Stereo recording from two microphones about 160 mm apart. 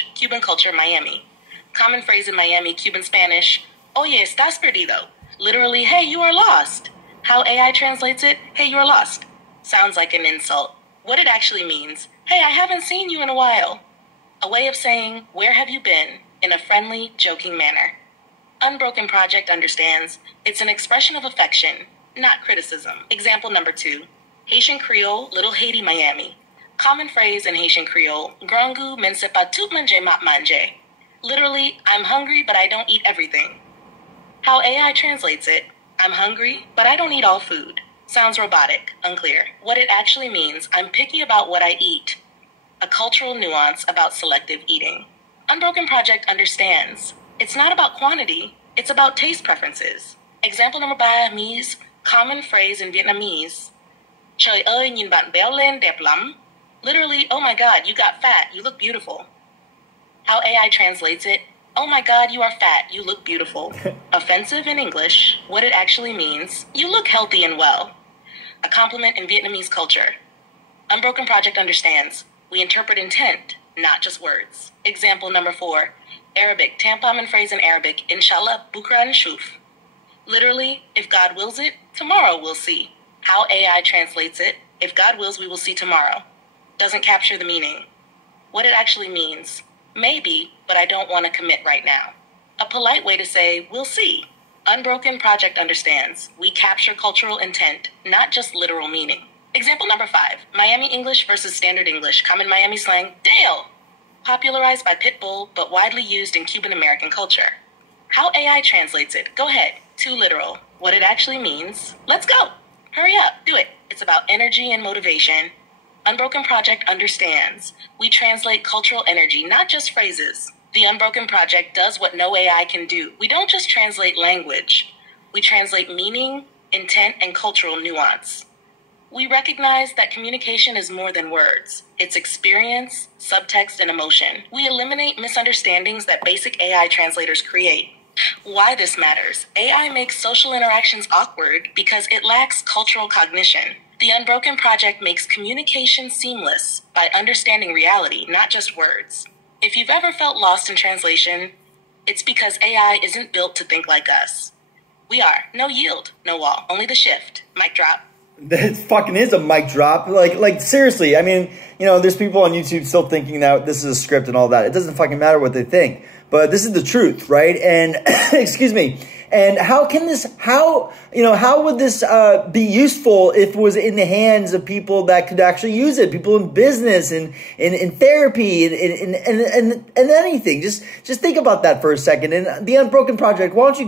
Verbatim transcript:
Cuban culture, Miami. Common phrase in Miami, Cuban Spanish, oye, estás perdido. Literally, hey, you are lost. How A I translates it, hey, you are lost. Sounds like an insult. What it actually means, hey, I haven't seen you in a while. A way of saying, where have you been, in a friendly, joking manner. Unbroken Project understands it's an expression of affection, not criticism. Example number two, Haitian Creole, Little Haiti, Miami. Common phrase in Haitian Creole, Grangu mense pas tout manger mat manger. Literally, I'm hungry, but I don't eat everything. How A I translates it, I'm hungry, but I don't eat all food. Sounds robotic, unclear. What it actually means, I'm picky about what I eat. A cultural nuance about selective eating. Unbroken Project understands it's not about quantity, it's about taste preferences. Example number Bahamese, common phrase in Vietnamese, Trời ơi, nhìn bạn béo lên đẹp lắm. Literally, oh my god, you got fat, you look beautiful. How A I translates it, oh my god, you are fat, you look beautiful. Offensive in English, what it actually means, you look healthy and well. A compliment in Vietnamese culture. Unbroken Project understands we interpret intent, not just words. Example number four, Arabic, common phrase in Arabic, Inshallah, bukra nshuf. Literally, if God wills it, tomorrow we'll see. How A I translates it, if God wills, we will see tomorrow. Doesn't capture the meaning. What it actually means, maybe, but I don't want to commit right now. A polite way to say, we'll see. Unbroken Project understands we capture cultural intent, not just literal meaning. Example number five, Miami English versus Standard English, common Miami slang, Dale. Popularized by Pitbull, but widely used in Cuban American culture. How A I translates it, go ahead, too literal. What it actually means, let's go. Hurry up, do it. It's about energy and motivation. Unbroken Project understands we translate cultural energy, not just phrases. The Unbroken Project does what no A I can do. We don't just translate language. We translate meaning, intent, and cultural nuance. We recognize that communication is more than words. It's experience, subtext, and emotion. We eliminate misunderstandings that basic A I translators create. Why this matters? A I makes social interactions awkward because it lacks cultural cognition. The Unbroken Project makes communication seamless by understanding reality, not just words. If you've ever felt lost in translation, it's because A I isn't built to think like us. We are. No yield, no wall, only the shift. Mic drop. That fucking is a mic drop. Like, like seriously, I mean, you know, there's people on YouTube still thinking that this is a script and all that. It doesn't fucking matter what they think. But this is the truth, right? And, excuse me, and how can this, how, you know, how would this uh, be useful if it was in the hands of people that could actually use it? People in business and in, in therapy and, and, and, and, and anything. Just, just think about that for a second. And the Unbroken Project, why don't you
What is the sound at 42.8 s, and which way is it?
A woman's voice, 35° left (ahead or behind).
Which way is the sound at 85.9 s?
35° left (ahead or behind).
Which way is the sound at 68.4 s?
35° left (ahead or behind).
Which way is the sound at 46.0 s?
30° left (ahead or behind).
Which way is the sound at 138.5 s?
30° left (ahead or behind).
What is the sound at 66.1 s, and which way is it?
Speech, 90° left.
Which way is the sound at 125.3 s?
35° left (ahead or behind).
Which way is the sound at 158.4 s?
5° left (ahead or behind).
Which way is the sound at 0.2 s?
30° left (ahead or behind).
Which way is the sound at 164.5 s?
90° right.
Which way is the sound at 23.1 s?
35° left (ahead or behind).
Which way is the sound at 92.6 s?
35° left (ahead or behind).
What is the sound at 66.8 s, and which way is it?
A woman's voice, 35° left (ahead or behind).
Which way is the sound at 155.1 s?
35° left (ahead or behind).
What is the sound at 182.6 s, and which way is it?
Speech, 20° left (ahead or behind).